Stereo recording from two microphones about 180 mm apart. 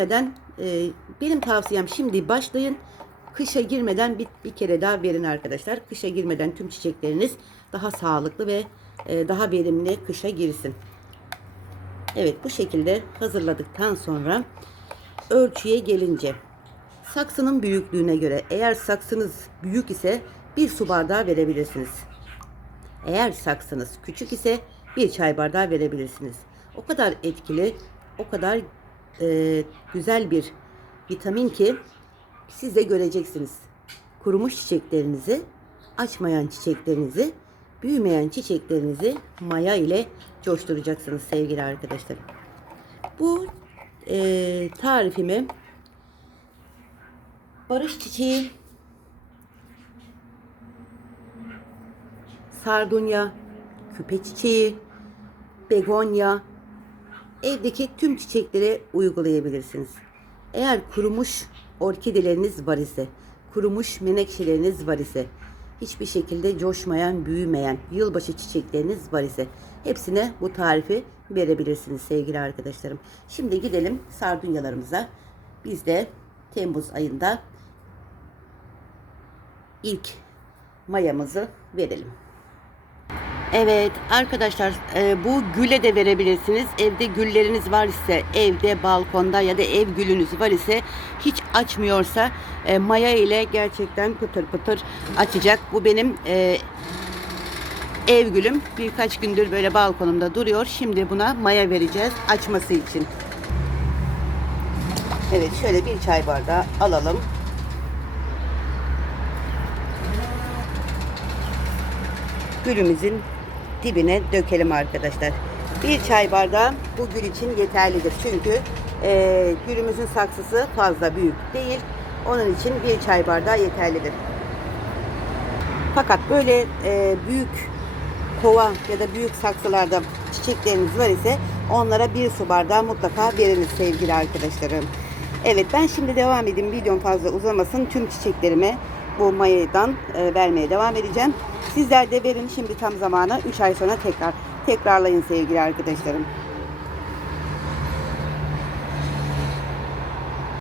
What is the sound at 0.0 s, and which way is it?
A woman's voice, 20° right (ahead or behind).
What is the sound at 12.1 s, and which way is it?
Speech, 35° right (ahead or behind).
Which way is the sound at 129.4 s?
15° left (ahead or behind).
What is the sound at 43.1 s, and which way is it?
A child's voice, 30° right (ahead or behind).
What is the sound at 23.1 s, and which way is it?
A woman's voice, 20° right (ahead or behind).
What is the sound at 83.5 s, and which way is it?
Speech, centre (ahead or behind).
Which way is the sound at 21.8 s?
25° right (ahead or behind).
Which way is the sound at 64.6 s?
15° right (ahead or behind).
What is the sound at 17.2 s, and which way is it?
Speech, 20° right (ahead or behind).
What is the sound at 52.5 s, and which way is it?
Speech, 10° right (ahead or behind).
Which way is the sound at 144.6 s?
15° left (ahead or behind).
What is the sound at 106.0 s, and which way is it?
Speech, 5° left (ahead or behind).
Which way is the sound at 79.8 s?
20° right (ahead or behind).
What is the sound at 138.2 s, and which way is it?
Speech, 20° left (ahead or behind).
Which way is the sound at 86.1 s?
Centre (ahead or behind).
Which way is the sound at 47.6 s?
40° right (ahead or behind).